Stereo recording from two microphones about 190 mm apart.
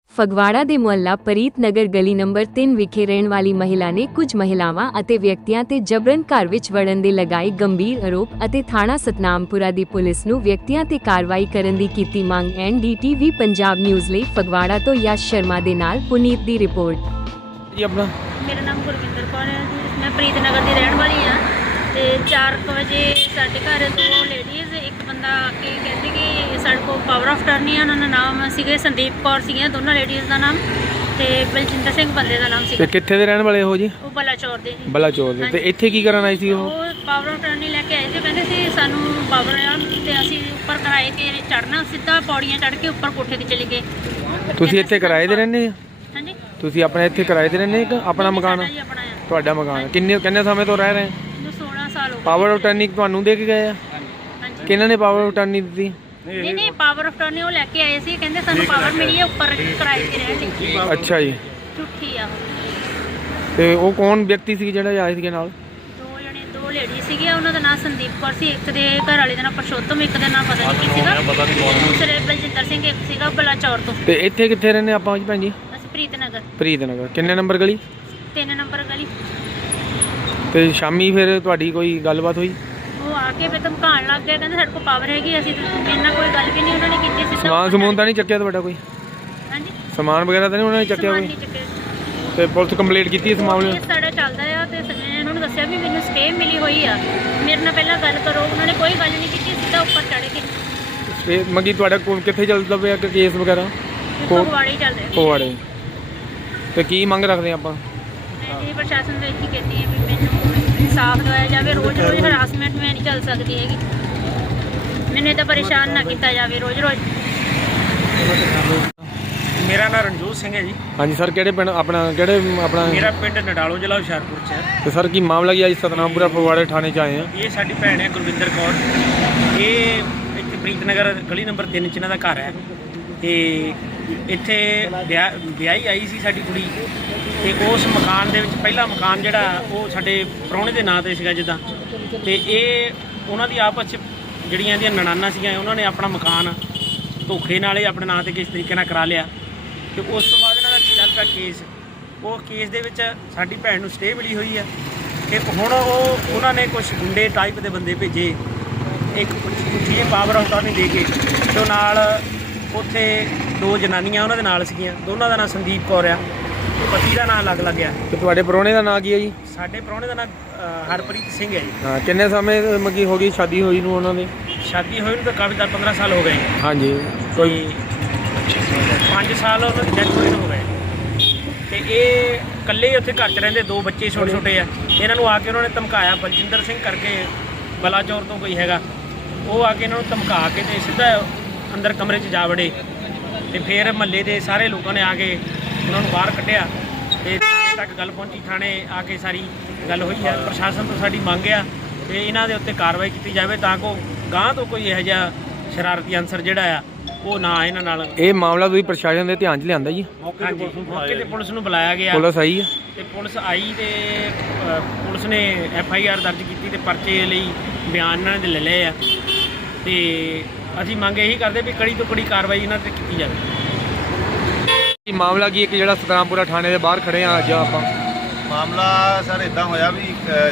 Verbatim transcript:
ਫਗਵਾੜਾ ਦੇ ਮੁਹੱਲਾ ਪ੍ਰੀਤ ਨਗਰ ਗਲੀ ਨੰਬਰ ਤਿੰਨ ਵਿਖੇ ਰਹਿਣ ਵਾਲੀ ਮਹਿਲਾ ਨੇ ਕੁਝ ਮਹਿਲਾਵਾਂ ਅਤੇ ਵਿਅਕਤੀਆਂ ਤੇ ਜਬਰਨ ਘਰ ਵਿੱਚ ਵੜਨ ਦੇ ਲਗਾਏ ਗੰਭੀਰ ਆਰੋਪ ਅਤੇ ਥਾਣਾ ਸਤਨਾਮਪੁਰਾ ਦੀ ਪੁਲਿਸ ਨੂੰ ਵਿਅਕਤੀਆਂ ਤੇ ਕਾਰਵਾਈ ਕਰਨ ਦੀ ਕੀਤੀ ਮੰਗ। N D T V Punjab news ਲਈ ਫਗਵਾੜਾ ਤੋਂ ਯਸ਼ ਸ਼ਰਮਾ ਦੇ ਨਾਲ ਪੁਨੀਤ ਦੀ ਰਿਪੋਰਟ। ਜੀ ਆਪਣਾ ਮੇਰਾ ਨਾਮ ਗੁਰਵਿੰਦਰ ਕੌਰ ਹੈ ਜੀ, ਮੈਂ ਪ੍ਰੀਤ ਨਗਰ ਦੀ ਰਹਿਣ ਵਾਲੀ ਹਾਂ। ਤੇ ਚਾਰ ਵਜੇ ਸਾਡੇ ਘਰ ਦੋ ਲੇਡੀਜ਼ ਇੱਕ ਬੰਦਾ ਆ ਕੇ ਕਹਿੰਦੇ ਕਿ ਸਾਡੇ ਕੋਲ ਪਾਵਰ ਆਫ ਟਰਨੀ ਆ, ਉਹਨਾਂ ਦਾ ਨਾਮ ਸੀਗੇ ਸੰਦੀਪ ਕੌਰ ਸੀਗੀਆਂ ਦੋਨਾਂ ਲੇਡੀਜ਼ ਦਾ ਨਾਮ, ਤੇ ਬਲਜਿੰਦਰ ਸਿੰਘ ਬੰਦੇ ਦਾ ਨਾਮ ਸੀ। ਤੇ ਕਿੱਥੇ ਦੇ ਰਹਿਣ ਵਾਲੇ ਹੋ ਜੀ? ਉਹ ਬਲਾਚੌਰ ਦੇ ਜੀ। ਬਲਾਚੌਰ ਦੇ। ਤੇ ਇੱਥੇ ਕੀ ਕਰਨ ਆਈ ਸੀ? ਉਹ ਪਾਵਰ ਆਫ ਟਰਨੀ ਲੈ ਕੇ ਆਏ ਸੀ, ਕਹਿੰਦੇ ਸੀ ਸਾਨੂੰ ਪਾਵਰ ਆ ਤੇ ਅਸੀਂ ਉੱਪਰ ਕਿਰਾਏ ਤੇ ਚੜ੍ਹਨਾ, ਸਿੱਧਾ ਪੌੜੀਆਂ ਚੜ੍ਹ ਕੇ ਉੱਪਰ ਕੋਠੇ ਤੇ ਚਲੇ ਗਏ। ਤੁਸੀਂ ਇੱਥੇ ਕਿਰਾਏ ਤੇ ਰਹਿੰਦੇ ਆ? ਹਾਂਜੀ। ਤੁਸੀਂ ਆਪਣੇ ਇੱਥੇ ਕਿਰਾਏ ਤੇ ਰਹਿੰਦੇ ਕਿ ਆਪਣਾ ਮਕਾਨ? ਤੁਹਾਡਾ ਮਕਾਨ ਕਿੰਨੇ ਕਿੰਨੇ ਸਮੇਂ ਤੋਂ ਰਹਿ ਰਹੇ? सोलह साल। पावर ऑफ टर्नी ਤੁਹਾਨੂੰ ਦੇ ਕੇ ਗਏ ਆ? ਕਿਹਨਾਂ ਨੇ ਪਾਵਰ ਆਫ ਟਰਨੀ ਦਿੱਤੀ? ਨਹੀਂ ਨਹੀਂ ਪਾਵਰ ਆਫ ਟਰਨੀ ਉਹ ਲੈ ਕੇ ਆਏ ਸੀ, ਕਹਿੰਦੇ ਸਾਨੂੰ ਪਾਵਰ ਮਿਲੀ ਹੈ ਉੱਪਰ ਕਿਰਾਏ ਤੇ ਰਹਿਣ ਲਈ। ਅੱਛਾ ਜੀ। ਝੂਠੀ ਆ। ਤੇ ਉਹ ਕੌਣ ਵਿਅਕਤੀ ਸੀ ਜਿਹੜਾ ਆਏ ਸੀਗੇ ਨਾਲ? ਦੋ ਜਣੇ ਦੋ ਲੇਡੀ ਸੀਗੇ, ਉਹਨਾਂ ਦਾ ਨਾਮ ਸੰਦੀਪ ਕੌਰ ਸੀ, ਇੱਕ ਦੇ ਘਰ ਵਾਲੇ ਦਾ ਨਾਮ ਪਰਸ਼ੋਤਮ, ਇੱਕ ਦਾ ਨਾਮ ਪਤਾ ਨਹੀਂ ਕੀ ਸੀਗਾ, ਦੂਸਰੇ ਬਲਜਿੰਦਰ ਸਿੰਘ ਇੱਕ ਸੀਗਾ ਬਲਾਚੌਰ ਤੋਂ। ਤੇ ਇੱਥੇ ਕਿੱਥੇ ਰਹਿੰਦੇ ਆਪਾਂ ਜੀ ਭੈਣ ਜੀ? ਅਸੀਂ ਪ੍ਰੀਤ ਨਗਰ। ਪ੍ਰੀਤ ਨਗਰ ਕਿੰਨੇ ਨੰਬਰ ਗਲੀ? ਤਿੰਨ ਨੰਬਰ ਗਲੀ। ਤੇ ਸ਼ਾਮੀ ਫਿਰ ਤੁਹਾਡੀ ਕੋਈ ਗੱਲਬਾਤ ਹੋਈ? ਉਹ ਆ ਕੇ ਫਿਰ ਧਮਕਾਉਣ ਲੱਗ ਗਏ, ਕਹਿੰਦੇ ਸਾਡੇ ਕੋਲ ਪਾਵਰ ਹੈਗੀ, ਅਸੀਂ ਇੰਨਾ ਕੋਈ ਗੱਲ ਵੀ ਨਹੀਂ ਉਹਨਾਂ ਨੇ ਕੀਤੀ। ਸਿੱਧਾ ਸਮਾਨ ਸਮੂਨ ਤਾਂ ਨਹੀਂ ਚੱਕਿਆ ਤੁਹਾਡਾ ਕੋਈ? ਹਾਂਜੀ। ਸਮਾਨ ਵਗੈਰਾ ਤਾਂ ਨਹੀਂ ਉਹਨਾਂ ਨੇ ਚੱਕਿਆ ਕੋਈ? ਤੇ ਪੁਲਿਸ ਕੰਪਲੇਂਟ ਕੀਤੀ ਇਸ ਮਾਮਲੇ? ਸਾਡਾ ਚੱਲਦਾ ਆ ਤੇ ਇਹਨਾਂ ਨੂੰ ਦੱਸਿਆ ਵੀ ਮੈਨੂੰ ਸਟੇ ਮਿਲੀ ਹੋਈ ਆ, ਮੇਰੇ ਨਾਲ ਪਹਿਲਾਂ ਗੱਲ ਕਰੋ, ਉਹਨਾਂ ਨੇ ਕੋਈ ਗੱਲ ਨਹੀਂ ਕੀਤੀ, ਸਿੱਧਾ ਉੱਪਰ ਚੜ੍ਹ ਕੇ ਸਟੇ ਮੰਗੀ। ਤੁਹਾਡਾ ਕਿੱਥੇ ਚੱਲਦਾ ਪਿਆ ਕੇਸ ਵਗੈਰਾ? ਫਗਵਾੜੇ ਚੱਲਦਾ। ਫਗਵਾੜੇ। ਤੇ ਕੀ ਮੰਗ ਰੱਖਦੇ ਆਪਾਂ? ਇਹ ਪ੍ਰਸ਼ਾਸਨ ਦਾ ਇਹੀ ਕਹਿੰਦੀ ਹੈ ਵੀ ਮੈਨੂੰ ਇਨਸਾਫ ਦਿਵਾਇਆ ਜਾਵੇ, ਰੋਜ਼ ਰੋਜ਼ ਹਰਾਸਮੈਂਟ ਮੈਂ ਨਹੀਂ ਚੱਲ ਸਕਦੀ ਹੈਗੀ, ਮੈਨੂੰ ਤਾਂ ਪਰੇਸ਼ਾਨ ਨਾ ਕੀਤਾ ਜਾਵੇ ਰੋਜ਼ ਰੋਜ਼। ਮੇਰਾ ਨਾਮ ਰਣਜੋਤ ਸਿੰਘ ਹੈ ਜੀ। ਹਾਂਜੀ ਸਰ, ਕਿਹੜੇ ਪਿੰਡ ਆਪਣਾ? ਕਿਹੜੇ ਆਪਣਾ? ਮੇਰਾ ਪਿੰਡ ਨਡਾਲੋ, ਜ਼ਿਲ੍ਹਾ ਹੁਸ਼ਿਆਰਪੁਰ 'ਚ ਹੈ। ਤੇ ਸਰ ਕੀ ਮਾਮਲਾ ਕੀ ਅੱਜ ਸਤਨਾਮਪੁਰਾ ਫਗਵਾੜੇ ਥਾਣੇ 'ਚ ਆਏ ਆ? ਇਹ ਸਾਡੀ ਭੈਣ ਹੈ ਗੁਰਵਿੰਦਰ ਕੌਰ, ਇਹ ਇੱਥੇ ਪ੍ਰੀਤ ਨਗਰ ਗਲੀ ਨੰਬਰ ਤਿੰਨ 'ਚ ਇਹਨਾਂ ਦਾ ਘਰ ਹੈ। ਤੇ ਇੱਥੇ ਵਿਆਹ ਵਿਆਹੀ ਆਈ ਸੀ ਸਾਡੀ ਕੁੜੀ, ਤੇ ਉਸ ਮਕਾਨ ਦੇ ਵਿੱਚ ਪਹਿਲਾ ਮਕਾਨ ਜਿਹੜਾ ਉਹ ਸਾਡੇ ਪ੍ਰਾਹੁਣੇ ਦੇ ਨਾਂ 'ਤੇ ਸੀਗਾ ਜਿੱਦਾਂ, ਤੇ ਇਹ ਉਹਨਾਂ ਦੀ ਆਪਸ 'ਚ ਜਿਹੜੀਆਂ ਇਹਦੀਆਂ ਨਣਾਨਾਂ ਸੀਗੀਆਂ, ਉਹਨਾਂ ਨੇ ਆਪਣਾ ਮਕਾਨ ਧੋਖੇ ਨਾਲ ਹੀ ਆਪਣੇ ਨਾਂ 'ਤੇ ਕਿਸ ਤਰੀਕੇ ਨਾਲ ਕਰਾ ਲਿਆ। ਤੇ ਉਸ ਤੋਂ ਬਾਅਦ ਇਹਨਾਂ ਦਾ ਚੱਲ ਪਿਆ ਕੇਸ। ਉਹ ਕੇਸ ਦੇ ਵਿੱਚ ਸਾਡੀ ਭੈਣ ਨੂੰ ਸਟੇ ਮਿਲੀ ਹੋਈ ਹੈ, ਤੇ ਹੁਣ ਉਹ ਉਹਨਾਂ ਨੇ ਕੁਛ ਗੁੰਡੇ ਟਾਈਪ ਦੇ ਬੰਦੇ ਭੇਜੇ, ਇੱਕ ਜੀ ਪਾਵਰ ਆਫ ਟਰਨੀ ਦੇ ਕੇ, ਤੇ ਨਾਲ ਉੱਥੇ ਦੋ ਜਨਾਨੀਆਂ ਉਹਨਾਂ ਦੇ ਨਾਲ ਸੀਗੀਆਂ, ਦੋਨਾਂ ਦਾ ਨਾਂ ਸੰਦੀਪ ਕੌਰ ਆ, ਪਤੀ ਦਾ ਨਾਂ ਅਲੱਗ ਲੱਗਿਆ। ਤੇ ਤੁਹਾਡੇ ਪ੍ਰਾਹੁਣੇ ਦਾ ਨਾਂ ਕੀ ਹੈ ਜੀ? ਸਾਡੇ ਪ੍ਰਾਹੁਣੇ ਦਾ ਨਾਂ ਹਰਪ੍ਰੀਤ ਸਿੰਘ ਹੈ ਜੀ। ਹਾਂ, ਕਿੰਨੇ ਸਮੇਂ ਮੱਗੀ ਹੋ ਗਈ ਸ਼ਾਦੀ ਹੋਈ ਨੂੰ ਉਹਨਾਂ ਦੀ? ਸ਼ਾਦੀ ਹੋਈ ਨੂੰ ਤਾਂ ਕਾਫੀ ਦਸ ਪੰਦਰਾਂ ਸਾਲ ਹੋ ਗਏ। ਹਾਂਜੀ। ਕੋਈ ਪੰਜ ਸਾਲ ਉਹਨਾਂ ਦੀ ਡੈਥ ਹੋਈ ਨੂੰ ਹੋ ਗਏ। ਤੇ ਇਹ ਇਕੱਲੇ ਉੱਥੇ ਘਰ 'ਚ ਰਹਿੰਦੇ, ਦੋ ਬੱਚੇ ਛੋਟੇ ਛੋਟੇ ਆ। ਇਹਨਾਂ ਨੂੰ ਆ ਕੇ ਉਹਨਾਂ ਨੇ ਧਮਕਾਇਆ, ਬਲਜਿੰਦਰ ਸਿੰਘ ਕਰਕੇ ਬਲਾਚੌਰ ਤੋਂ ਕੋਈ ਹੈਗਾ, ਉਹ ਆ ਕੇ ਇਹਨਾਂ ਨੂੰ ਧਮਕਾ ਕੇ ਤੇ ਸਿੱਧਾ ਅੰਦਰ ਕਮਰੇ 'ਚ ਜਾ ਵੜੇ। ਤੇ ਫਿਰ ਮਹੱਲੇ ਦੇ ਸਾਰੇ ਲੋਕਾਂ ਨੇ ਆ ਕੇ ਉਹਨਾਂ ਨੂੰ ਬਾਹਰ ਕੱਢਿਆ, ਤੇ ਥਾਣੇ ਤੱਕ ਗੱਲ ਪਹੁੰਚੀ, ਥਾਣੇ ਆ ਕੇ ਸਾਰੀ ਗੱਲ ਹੋਈ ਹੈ। ਪ੍ਰਸ਼ਾਸਨ ਤੋਂ ਸਾਡੀ ਮੰਗ ਆ ਤੇ ਇਹਨਾਂ ਦੇ ਉੱਤੇ ਕਾਰਵਾਈ ਕੀਤੀ ਜਾਵੇ, ਤਾਂ ਕਿ ਗਾਂਹ ਤੋਂ ਕੋਈ ਇਹੋ ਜਿਹਾ ਸ਼ਰਾਰਤੀ ਅਨਸਰ ਜਿਹੜਾ ਆ ਉਹ ਨਾ ਇਹਨਾਂ ਨਾਲ। ਇਹ ਮਾਮਲਾ ਤੁਸੀਂ ਪ੍ਰਸ਼ਾਸਨ ਦੇ ਧਿਆਨ 'ਚ ਲਿਆਂਦਾ ਜੀ? ਮੌਕੇ 'ਤੇ ਪੁਲਿਸ ਨੂੰ ਬੁਲਾਇਆ ਗਿਆ। ਪੁਲਿਸ ਆਈ ਹੈ? ਤੇ ਪੁਲਿਸ ਆਈ ਤੇ ਪੁਲਿਸ ਨੇ ਐਫ ਆਈ ਆਰ ਦਰਜ ਕੀਤੀ ਤੇ ਪਰਚੇ ਲਈ ਬਿਆਨ ਇਹਨਾਂ ਨੇ ਲੈ ਲਏ ਆ। ਤੇ ਅਸੀਂ ਮੰਗ ਇਹੀ ਕਰਦੇ ਵੀ ਕੜੀ ਤੋਂ ਕੜੀ ਕਾਰਵਾਈ ਇਹਨਾਂ 'ਤੇ ਕੀਤੀ ਜਾਵੇ। ਮਾਮਲਾ ਕੀ ਇੱਕ ਜਿਹੜਾ ਸਤਨਾਮਪੁਰਾ ਥਾਣੇ ਦੇ ਬਾਹਰ ਖੜੇ ਆ ਅੱਜ ਆਪਾਂ? ਮਾਮਲਾ ਸਰ ਇੱਦਾਂ ਹੋਇਆ ਵੀ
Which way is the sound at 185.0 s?
10° left (ahead or behind).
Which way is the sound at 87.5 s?
10° right (ahead or behind).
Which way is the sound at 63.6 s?
10° right (ahead or behind).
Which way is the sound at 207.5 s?
Centre (ahead or behind).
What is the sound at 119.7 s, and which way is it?
Speech, centre (ahead or behind).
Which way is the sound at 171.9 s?
5° left (ahead or behind).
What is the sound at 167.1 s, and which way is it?
Speech, 15° left (ahead or behind).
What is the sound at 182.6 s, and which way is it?
Speech, 5° left (ahead or behind).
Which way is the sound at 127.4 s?
5° left (ahead or behind).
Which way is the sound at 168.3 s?
Centre (ahead or behind).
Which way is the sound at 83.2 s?
10° left (ahead or behind).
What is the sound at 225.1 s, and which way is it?
Speech, 5° right (ahead or behind).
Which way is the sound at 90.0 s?
10° right (ahead or behind).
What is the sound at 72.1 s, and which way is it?
Speech, 5° left (ahead or behind).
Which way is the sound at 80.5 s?
10° right (ahead or behind).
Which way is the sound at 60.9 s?
10° right (ahead or behind).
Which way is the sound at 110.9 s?
5° left (ahead or behind).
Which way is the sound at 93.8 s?
10° left (ahead or behind).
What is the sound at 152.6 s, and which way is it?
Speech, 10° left (ahead or behind).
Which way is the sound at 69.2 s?
5° left (ahead or behind).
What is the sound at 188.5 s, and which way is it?
Speech, centre (ahead or behind).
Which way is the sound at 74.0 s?
10° right (ahead or behind).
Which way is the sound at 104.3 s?
10° left (ahead or behind).